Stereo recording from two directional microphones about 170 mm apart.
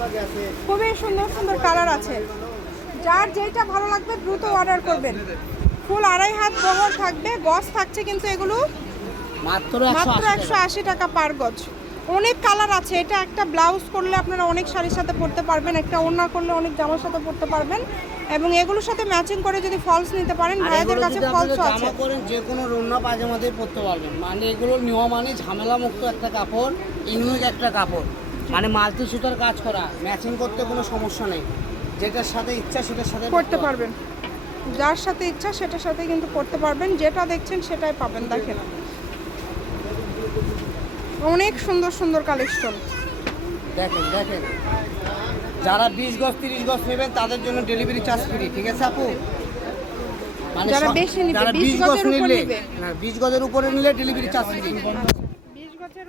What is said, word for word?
খুবই সুন্দর সুন্দর কালার আছে, যার যেটা ভালো লাগবে দ্রুত অর্ডার করবেন। ফুল আড়াই হাত বহর থাকবে, গজ থাকছে কিন্তু এগুলো মাত্র একশো আশি টাকা পার গজ। অনেক কালার আছে, এটা একটা ব্লাউজ করলে আপনারা অনেক শাড়ির সাথে পরতে পারবেন, একটা ওড়না করলে অনেক জামার সাথে পরতে পারবেন, এবং এগুলোর সাথে ম্যাচিং করে যদি ফলস নিতে পারেন ভাইদের কাছে ফলস আছে। জামা পরেন যে কোনো ওড়না পাজামাতে পরতে পারবেন, মানে এগুলো নিয়ম মানে ঝামেলা মুক্ত একটা কাপড়, ইউনিক একটা কাপড়, মানে মাল্টি সুতার কাজ করা, ম্যাচিং করতে কোনো সমস্যা নেই, যেটার সাথে ইচ্ছা সেটার সাথে পরতে পারবেন, যার সাথে ইচ্ছা সেটার সাথে কিন্তু পরতে পারবেন, যেটা দেখছেন সেটাই পাবেন। দেখেন অনেক সুন্দর সুন্দর কালেকশন, দেখেন দেখেন যারা বিশ গজ তিরিশ গজ নেবেন তাদের জন্য ডেলিভারি চার্জ ফ্রি, ঠিক আছে আপু? মানে যারা বেশি নেবে বিশ গজের উপরে নেবে না, বিশ গজের উপরে নিলে ডেলিভারি চার্জ ফ্রি, বিশ গজের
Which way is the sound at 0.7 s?
10° left (ahead or behind).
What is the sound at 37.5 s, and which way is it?
A child's voice, centre (ahead or behind).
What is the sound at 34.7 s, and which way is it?
Speech, centre (ahead or behind).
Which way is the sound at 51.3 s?
15° left (ahead or behind).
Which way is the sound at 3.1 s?
15° left (ahead or behind).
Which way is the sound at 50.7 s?
5° right (ahead or behind).